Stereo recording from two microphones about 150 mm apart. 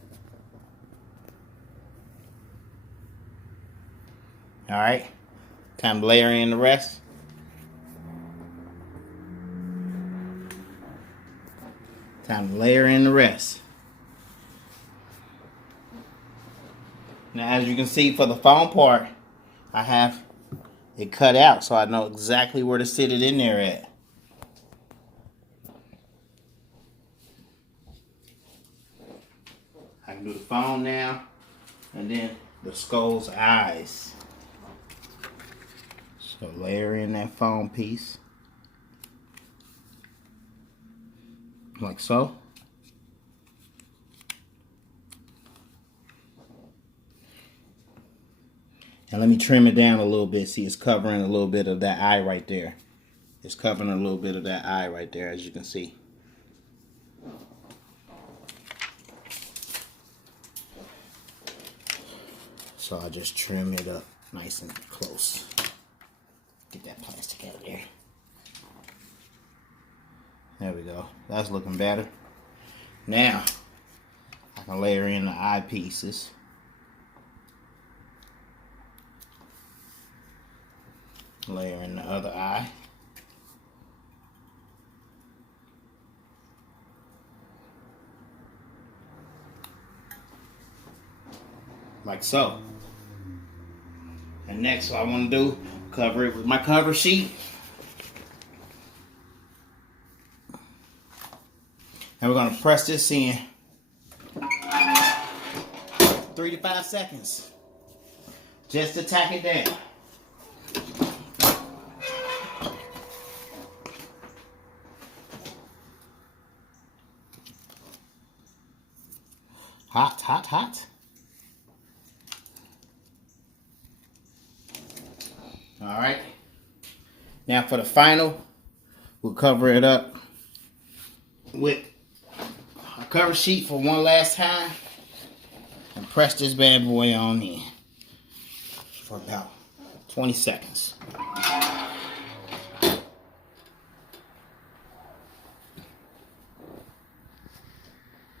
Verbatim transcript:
All right, time to layer in the rest. Time to layer in the rest. Now, as you can see, for the foam part, I have it cut out so I know exactly where to sit it in there at. I can do the foam now, and then the skull's eyes. So layer in that foam piece. Like so. And let me trim it down a little bit. See, it's covering a little bit of that eye right there. It's covering a little bit of that eye right there, as you can see. So I'll just trim it up nice and close. Get that plastic out of there. There we go. That's looking better. Now, I can layer in the eye pieces. Layer in the other eye. Like so. And next, what I want to do, cover it with my cover sheet. And we're going to press this in three to five seconds. Just to tack it down. Hot, hot, hot. All right. Now for the final, we'll cover it up with a cover sheet for one last time and press this bad boy on in for about twenty seconds.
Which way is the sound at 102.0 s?
40° left (ahead or behind).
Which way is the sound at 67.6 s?
55° left (ahead or behind).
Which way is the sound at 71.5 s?
35° left (ahead or behind).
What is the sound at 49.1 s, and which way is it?
Speech, 40° left (ahead or behind).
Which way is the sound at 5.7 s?
40° left (ahead or behind).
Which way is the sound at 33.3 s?
60° left (ahead or behind).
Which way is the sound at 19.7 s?
65° left (ahead or behind).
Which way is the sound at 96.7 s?
40° left (ahead or behind).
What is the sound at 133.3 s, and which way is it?
Speech, 45° left (ahead or behind).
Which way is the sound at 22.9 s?
50° left (ahead or behind).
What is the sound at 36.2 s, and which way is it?
Speech, 55° left (ahead or behind).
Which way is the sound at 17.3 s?
40° left (ahead or behind).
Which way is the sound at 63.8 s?
40° left (ahead or behind).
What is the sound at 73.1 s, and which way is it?
Speech, 35° left (ahead or behind).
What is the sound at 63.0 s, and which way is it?
Speech, 45° left (ahead or behind).